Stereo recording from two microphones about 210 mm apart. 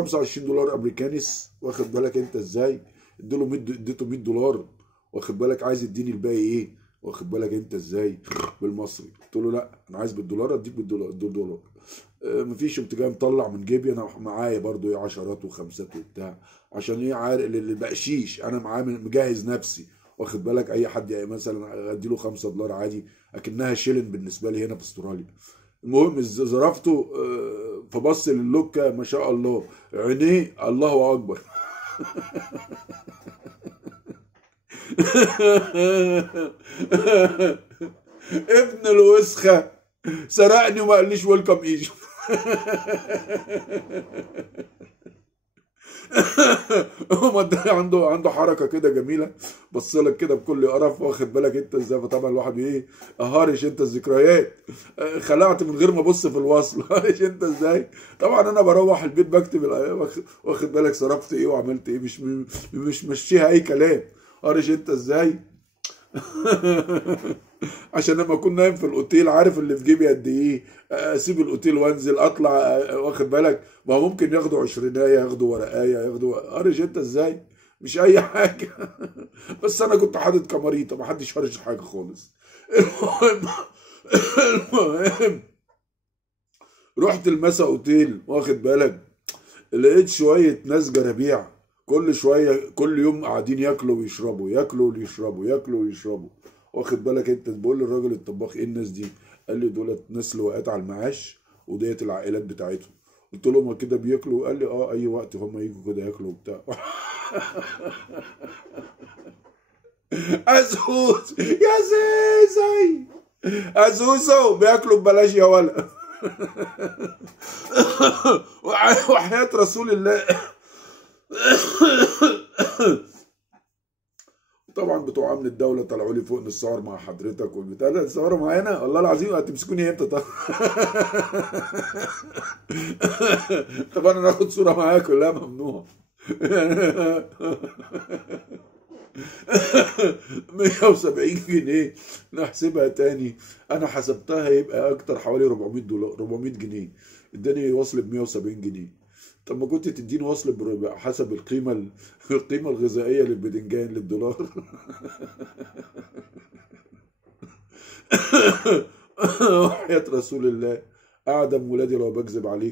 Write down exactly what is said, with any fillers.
خمسة وعشرين دولار امريكانيس، واخد بالك انت ازاي؟ اديله مية اديته مية دولار، واخد بالك، عايز يديني الباقي ايه؟ واخد بالك انت ازاي؟ بالمصري. قلت له لا انا عايز بالدولار، اديك بالدولار دولار. اه مفيش، قمت جاي مطلع من جيبي انا معايا برضو ايه عشرات وخمسات وبتاع، عشان ايه عارف البقشيش انا معاه مجهز نفسي، واخد بالك. اي حد يعني مثلا اديله خمسة دولار عادي اكنها شيلن بالنسبه لي هنا في استراليا. المهم ظرفته اه فبص للوكه ما شاء الله عينيه الله اكبر. ابن الوسخه سرقني وما قاليش ويلكم ايجيبت. هو عنده عنده حركه كده جميله، بص لك كده بكل قرف، واخد بالك انت ازاي. فطبعا الواحد ايه هارش انت الذكريات، خلعت من غير ما ابص في الوصل. هارش انت ازاي. طبعا انا بروح البيت بكتب واخد بالك صرفت ايه وعملت ايه، مش مش مشيها اي كلام. هارش انت ازاي. عشان لما اكون نايم في الاوتيل عارف اللي في جيبي قد ايه، اسيب الاوتيل وانزل اطلع، واخد بالك. ما ممكن ياخدوا عشرينايه، ياخدوا ورقايه، ياخدوا. هرش انت ازاي؟ مش اي حاجه. بس انا كنت حاطط كماريطه، ما حدش هرش حاجه خالص. المهم المهم رحت المسا اوتيل، واخد بالك، لقيت شويه ناس جرابيع كل شويه كل يوم قاعدين ياكلوا ويشربوا، ياكلوا ويشربوا، ياكلوا ويشربوا، واخد بالك انت. بقول للراجل الطباخ ايه الناس دي؟ قال لي دولت ناس لواءات على المعاش وديت العائلات بتاعتهم. قلت له ما كده بياكلوا؟ قال لي اه اي وقت هم يجوا كده ياكلوا وبتاع. ازوز يا زيزي ازوزو بياكلوا ببلاش يا ولا. وحياة رسول الله. طبعا بتوع امن الدوله طلعوا لي فوق نتصور مع حضرتك والبتاع ده. تصوروا معانا والله العظيم هتمسكوني امتى؟ طب طبعا انا اخد صوره معايا كلها ممنوع. مية وسبعين جنيه نحسبها تاني، انا حسبتها يبقى اكتر حوالي أربعمية دولار أربعمية جنيه. اداني وصل ب مية وسبعين جنيه. طب ما كنت تديني وصل حسب القيمه القيمه الغذائيه للبدنجان للدولار. وحياة رسول الله اعدم ولادي لو بكذب عليك.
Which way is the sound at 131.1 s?
10° left (ahead or behind).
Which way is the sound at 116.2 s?
10° left (ahead or behind).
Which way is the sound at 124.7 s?
10° left (ahead or behind).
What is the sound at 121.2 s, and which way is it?
Throat clearing, 10° left (ahead or behind).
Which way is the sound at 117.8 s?
25° left (ahead or behind).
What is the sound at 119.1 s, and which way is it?
Snicker, 10° left (ahead or behind).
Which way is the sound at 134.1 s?
5° left (ahead or behind).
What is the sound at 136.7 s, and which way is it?
Snicker, 10° left (ahead or behind).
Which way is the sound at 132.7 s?
25° right (ahead or behind).